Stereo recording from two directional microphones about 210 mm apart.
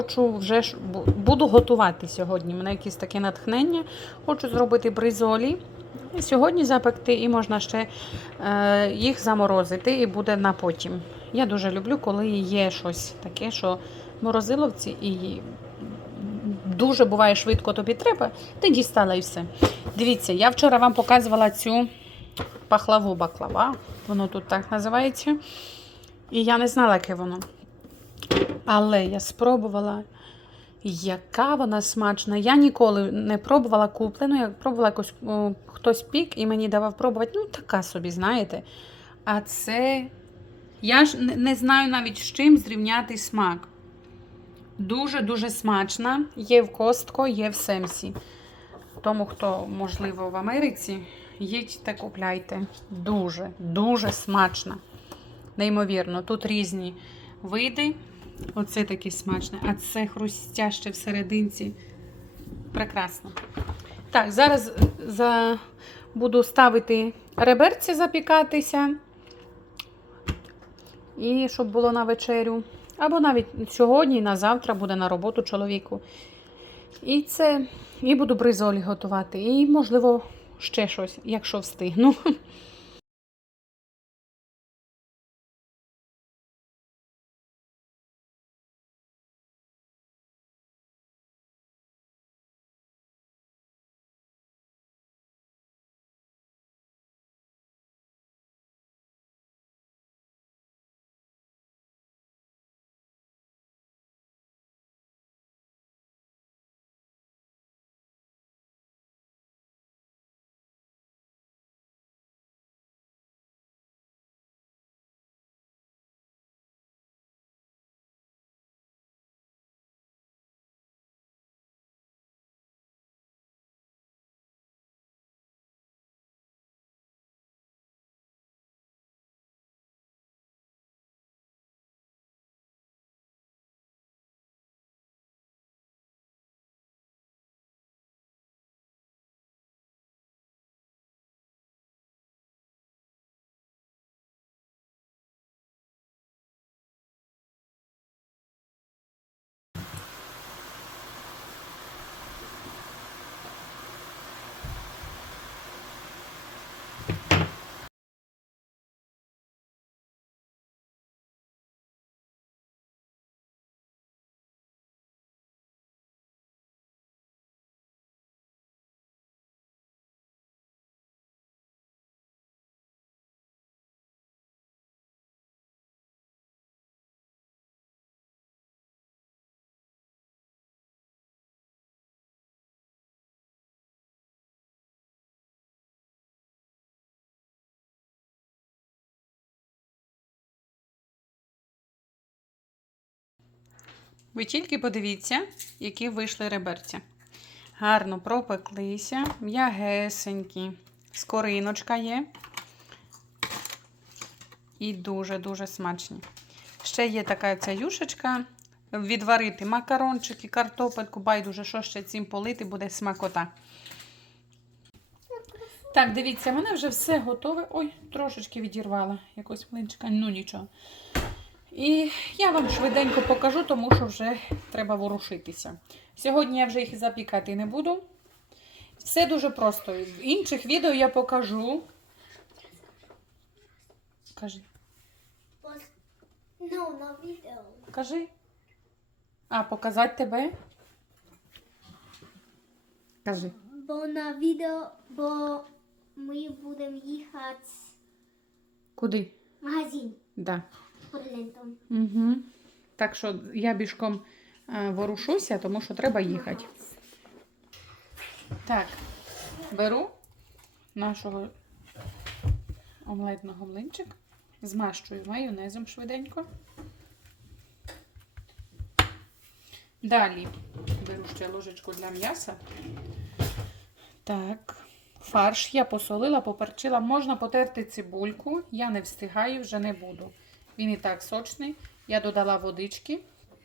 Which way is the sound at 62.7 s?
10° right (ahead or behind).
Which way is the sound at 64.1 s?
Centre (ahead or behind).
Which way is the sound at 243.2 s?
10° right (ahead or behind).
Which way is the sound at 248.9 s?
20° right (ahead or behind).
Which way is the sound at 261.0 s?
40° right (ahead or behind).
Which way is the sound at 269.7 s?
40° right (ahead or behind).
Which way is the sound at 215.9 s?
30° right (ahead or behind).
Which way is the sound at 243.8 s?
5° left (ahead or behind).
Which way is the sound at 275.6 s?
30° right (ahead or behind).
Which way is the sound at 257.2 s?
Centre (ahead or behind).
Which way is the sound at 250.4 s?
15° right (ahead or behind).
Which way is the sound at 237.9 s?
15° right (ahead or behind).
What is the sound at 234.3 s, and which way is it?
Speech, 30° right (ahead or behind).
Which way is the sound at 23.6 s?
Centre (ahead or behind).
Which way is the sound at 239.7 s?
15° right (ahead or behind).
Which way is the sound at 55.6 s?
5° right (ahead or behind).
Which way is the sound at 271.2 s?
40° right (ahead or behind).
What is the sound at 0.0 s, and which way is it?
Speech, centre (ahead or behind).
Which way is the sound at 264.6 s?
45° right (ahead or behind).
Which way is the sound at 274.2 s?
30° right (ahead or behind).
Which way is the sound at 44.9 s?
Centre (ahead or behind).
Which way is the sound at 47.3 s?
5° right (ahead or behind).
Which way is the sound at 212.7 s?
Centre (ahead or behind).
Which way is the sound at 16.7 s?
15° left (ahead or behind).